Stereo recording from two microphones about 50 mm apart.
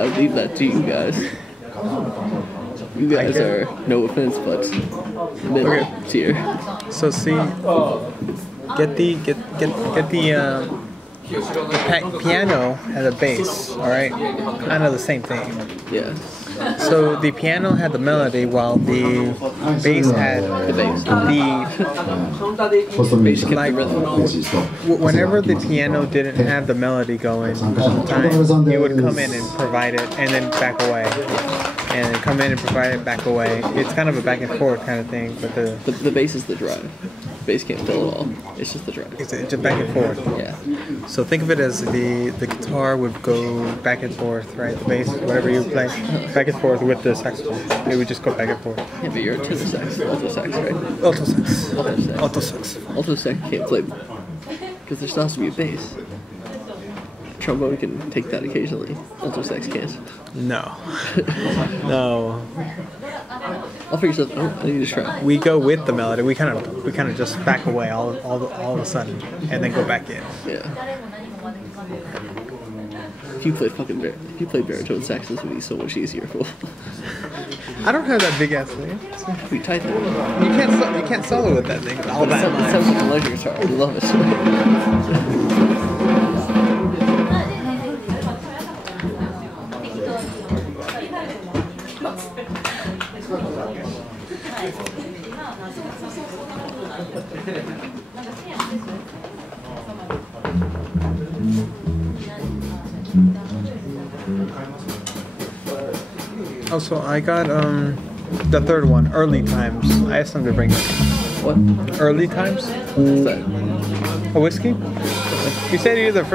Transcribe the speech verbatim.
I'll leave that to you guys. You guys are, no offense, but middle okay. tier. So see, get the get get get the um, the piano had a bass, all right, kind of the same thing. Yeah. So the piano had the melody, while the bass had the bass. The like whenever the piano didn't have the melody going all the time, you would come in and provide it, and then back away, and then come in and provide it, back away. It's kind of a back and forth kind of thing, but the the, the bass is the drive. Bass can't fill it all. It's just the drive. It's just back and forth. Yeah. So think of it as the the guitar would go back and forth, right? The bass, whatever you play, back and forth with the saxophone. It would just go back and forth. Yeah, but you're a tenor sax, alto sax, right? Alto sax. Alto sax. Alto sax. Alto sax can't play because there still has to be a bass. Trombone can take that occasionally. Alto sax can't. No. No. I'll figure something out. I need to try. We go with the melody. We kind of we kind of just back away all all all of a sudden, and then go back in. Yeah. If you played fucking bar if you played baritone sax, this would be so much easier. I don't have that big ass thing. We tight there. You can't you can't solo with that thing. All that. It sounds like a leisure guitar. I love it. Also, I got um the third one, Early Times. I asked them to bring it. What? Early Times? What's that? A whiskey? You said you're the first.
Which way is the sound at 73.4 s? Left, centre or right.
Left.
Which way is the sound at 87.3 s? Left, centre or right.
Centre.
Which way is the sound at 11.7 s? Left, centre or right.
Centre.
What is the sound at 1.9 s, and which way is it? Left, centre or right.
A man's voice, centre.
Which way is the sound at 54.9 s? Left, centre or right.
Left.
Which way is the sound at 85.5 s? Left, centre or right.
Centre.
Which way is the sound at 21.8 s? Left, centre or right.
Centre.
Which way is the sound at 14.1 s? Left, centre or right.
Centre.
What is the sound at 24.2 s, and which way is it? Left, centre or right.
Speech, centre.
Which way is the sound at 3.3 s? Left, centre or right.
Left.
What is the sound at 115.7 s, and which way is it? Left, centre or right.
Speech, centre.